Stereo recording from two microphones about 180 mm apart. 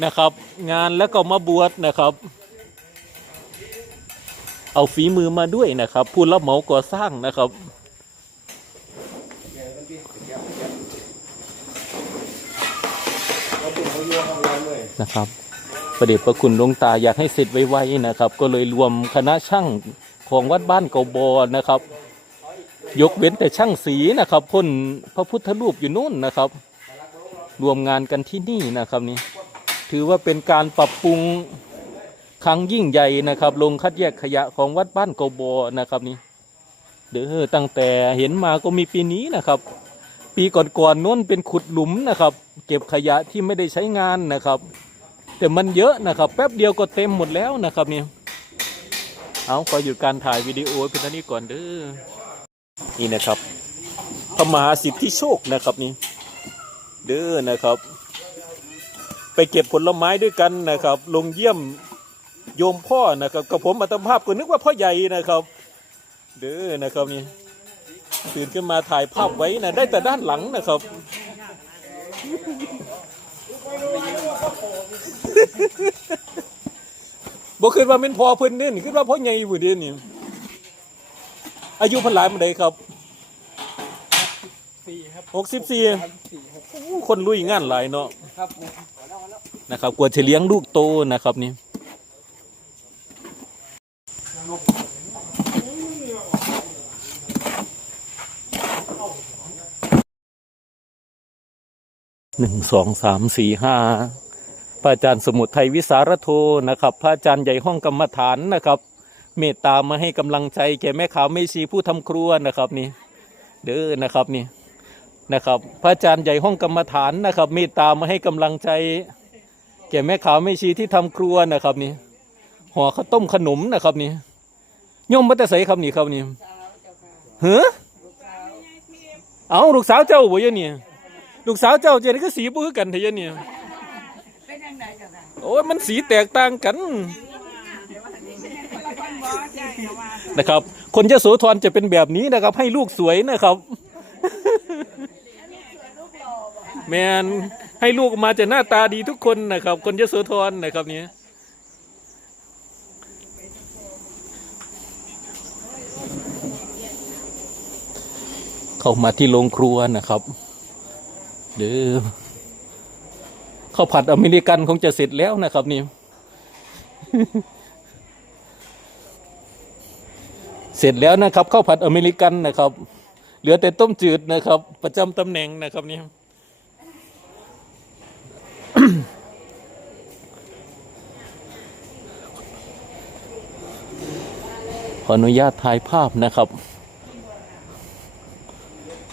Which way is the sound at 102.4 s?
15° right (ahead or behind).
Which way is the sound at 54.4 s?
15° right (ahead or behind).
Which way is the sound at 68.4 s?
20° right (ahead or behind).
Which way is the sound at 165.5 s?
30° right (ahead or behind).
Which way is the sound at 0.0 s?
Centre (ahead or behind).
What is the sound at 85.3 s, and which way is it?
Speech, 20° right (ahead or behind).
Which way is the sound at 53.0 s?
15° right (ahead or behind).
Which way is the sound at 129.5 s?
15° right (ahead or behind).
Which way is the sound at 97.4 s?
10° left (ahead or behind).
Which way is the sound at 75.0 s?
20° right (ahead or behind).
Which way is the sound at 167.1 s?
25° right (ahead or behind).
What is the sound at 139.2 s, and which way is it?
Speech, centre (ahead or behind).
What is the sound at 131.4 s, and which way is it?
Speech, 15° right (ahead or behind).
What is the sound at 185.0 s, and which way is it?
A man's voice, 25° right (ahead or behind).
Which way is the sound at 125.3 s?
20° right (ahead or behind).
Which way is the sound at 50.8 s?
Centre (ahead or behind).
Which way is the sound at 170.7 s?
20° right (ahead or behind).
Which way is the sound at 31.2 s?
40° left (ahead or behind).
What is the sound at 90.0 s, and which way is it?
A man's voice, 20° right (ahead or behind).